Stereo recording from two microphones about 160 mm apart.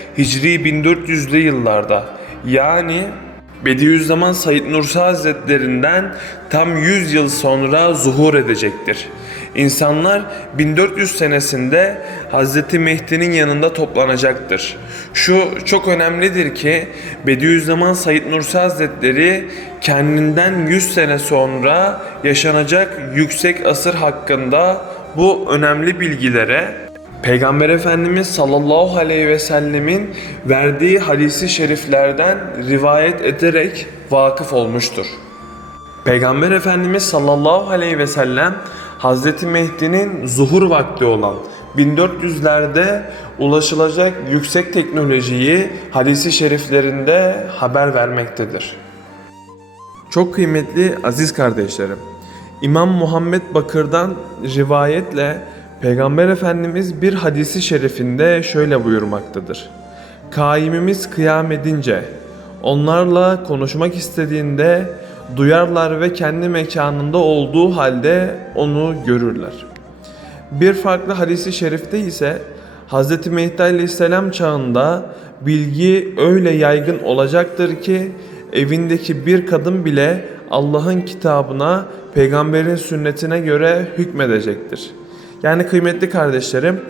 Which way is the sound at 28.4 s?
35° left (ahead or behind).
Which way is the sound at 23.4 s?
75° left (ahead or behind).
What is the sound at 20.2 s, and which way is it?
Mantra, 40° left (ahead or behind).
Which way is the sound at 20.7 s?
90° left.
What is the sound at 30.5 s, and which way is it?
A man's voice, 80° left.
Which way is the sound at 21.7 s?
90° left.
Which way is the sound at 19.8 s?
70° left (ahead or behind).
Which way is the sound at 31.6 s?
60° left (ahead or behind).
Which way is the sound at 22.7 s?
90° left.